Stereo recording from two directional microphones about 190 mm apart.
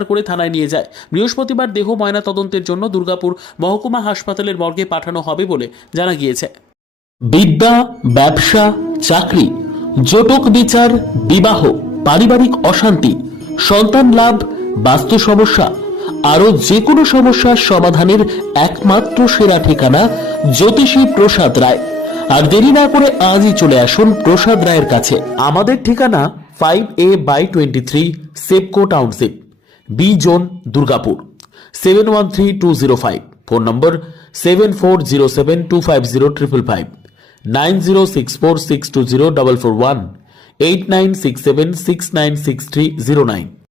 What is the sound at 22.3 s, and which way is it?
Speech, 30° left (ahead or behind).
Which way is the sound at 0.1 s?
30° left (ahead or behind).